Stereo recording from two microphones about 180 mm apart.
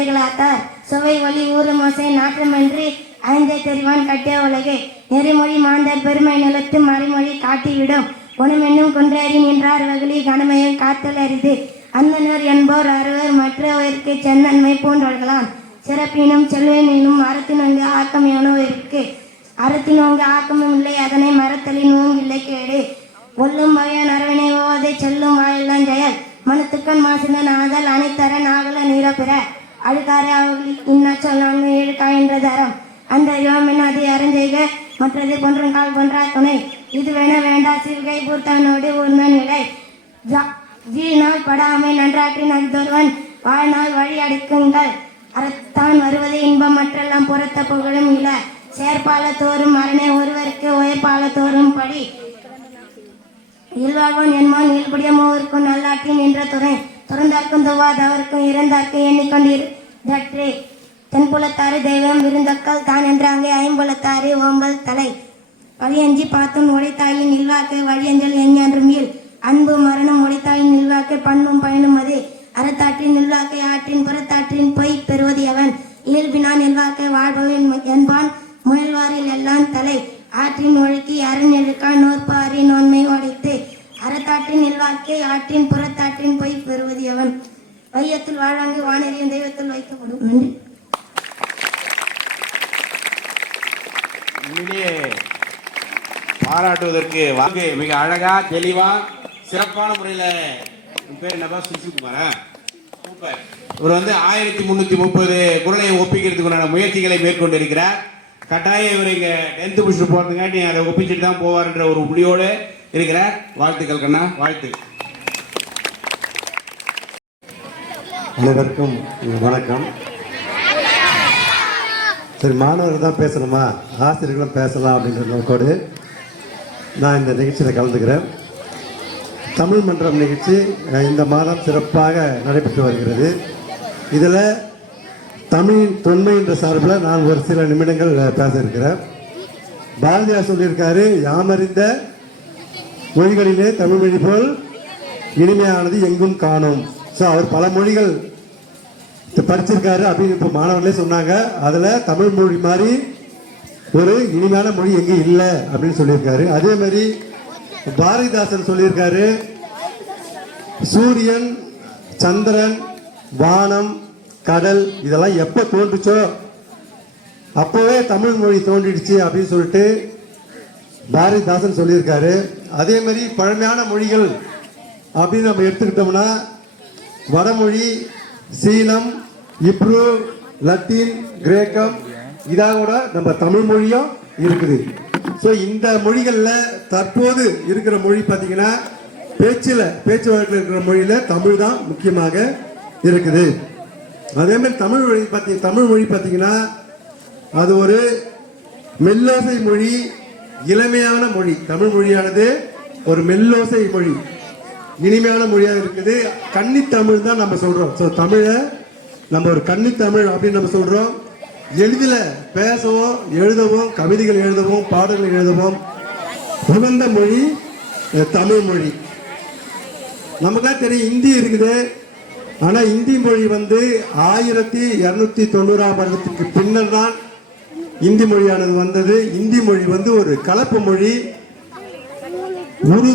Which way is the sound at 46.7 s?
40° right (ahead or behind).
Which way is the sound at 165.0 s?
90° right.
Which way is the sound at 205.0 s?
50° right (ahead or behind).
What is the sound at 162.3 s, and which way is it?
A man's voice, 90° right.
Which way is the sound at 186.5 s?
45° right (ahead or behind).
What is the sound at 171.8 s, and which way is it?
A man's voice, 90° right.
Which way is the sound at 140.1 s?
45° right (ahead or behind).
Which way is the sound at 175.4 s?
45° right (ahead or behind).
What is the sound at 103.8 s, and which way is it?
A man's voice, 40° right (ahead or behind).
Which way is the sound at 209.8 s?
50° right (ahead or behind).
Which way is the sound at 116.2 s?
45° left (ahead or behind).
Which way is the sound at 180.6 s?
65° right (ahead or behind).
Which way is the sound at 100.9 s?
50° left (ahead or behind).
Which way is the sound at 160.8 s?
45° right (ahead or behind).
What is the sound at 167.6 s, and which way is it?
A man's voice, 90° right.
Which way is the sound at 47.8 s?
40° right (ahead or behind).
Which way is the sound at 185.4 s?
45° right (ahead or behind).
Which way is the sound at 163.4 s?
90° right.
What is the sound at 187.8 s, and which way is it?
A man's voice, 50° right (ahead or behind).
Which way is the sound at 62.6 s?
55° right (ahead or behind).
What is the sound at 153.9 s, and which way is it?
A man's voice, 45° right (ahead or behind).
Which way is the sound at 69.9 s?
55° right (ahead or behind).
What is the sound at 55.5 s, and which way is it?
A woman's voice, 35° right (ahead or behind).